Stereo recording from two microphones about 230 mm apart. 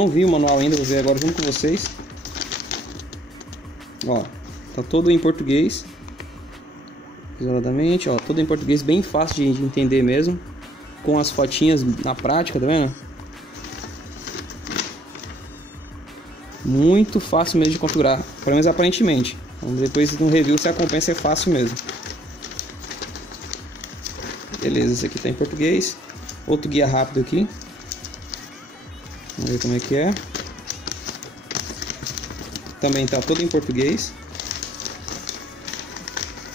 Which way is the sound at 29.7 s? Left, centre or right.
Left.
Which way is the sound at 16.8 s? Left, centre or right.
Left.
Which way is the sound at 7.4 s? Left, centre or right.
Left.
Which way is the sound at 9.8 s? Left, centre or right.
Left.